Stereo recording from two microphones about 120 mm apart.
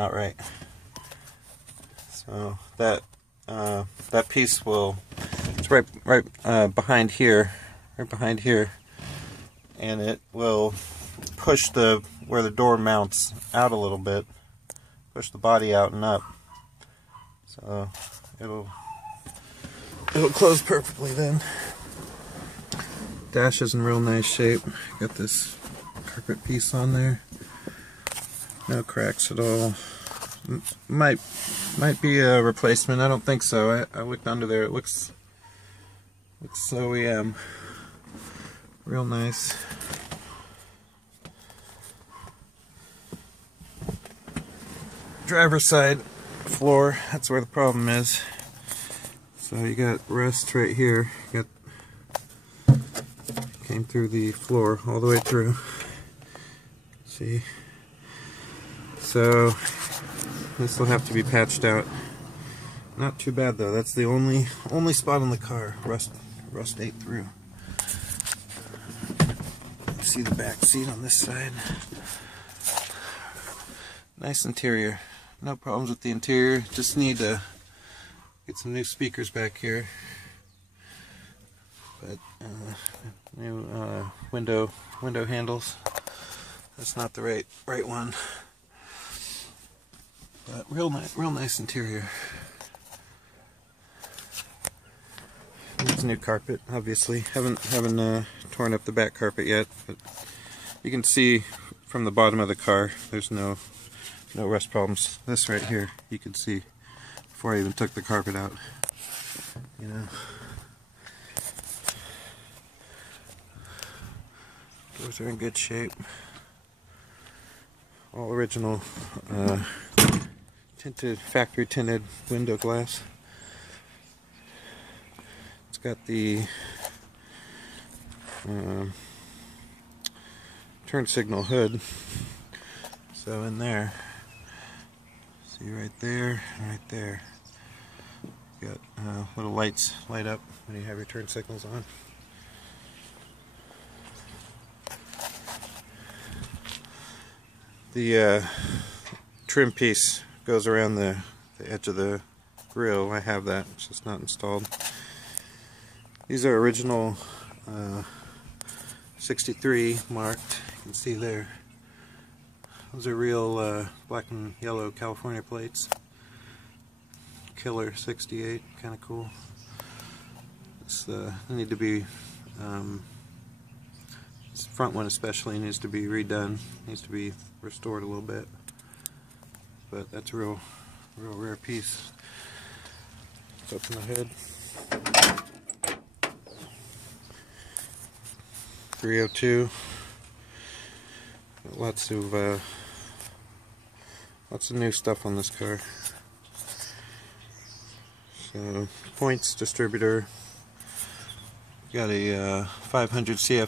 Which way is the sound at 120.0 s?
15° left (ahead or behind).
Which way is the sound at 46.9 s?
25° right (ahead or behind).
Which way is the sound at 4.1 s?
45° right (ahead or behind).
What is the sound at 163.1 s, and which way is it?
Speech, 5° right (ahead or behind).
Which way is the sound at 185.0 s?
5° right (ahead or behind).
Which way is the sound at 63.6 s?
25° right (ahead or behind).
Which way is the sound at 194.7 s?
10° right (ahead or behind).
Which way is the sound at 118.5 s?
5° left (ahead or behind).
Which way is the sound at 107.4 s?
10° right (ahead or behind).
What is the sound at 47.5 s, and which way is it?
Speech, 15° right (ahead or behind).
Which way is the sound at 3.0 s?
30° right (ahead or behind).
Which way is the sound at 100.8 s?
20° right (ahead or behind).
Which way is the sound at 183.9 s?
20° right (ahead or behind).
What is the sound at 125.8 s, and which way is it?
Speech, 25° right (ahead or behind).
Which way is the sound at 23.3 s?
35° right (ahead or behind).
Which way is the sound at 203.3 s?
25° right (ahead or behind).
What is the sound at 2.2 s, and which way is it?
Speech, 30° right (ahead or behind).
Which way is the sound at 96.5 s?
30° right (ahead or behind).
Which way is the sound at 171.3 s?
20° right (ahead or behind).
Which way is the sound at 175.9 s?
10° right (ahead or behind).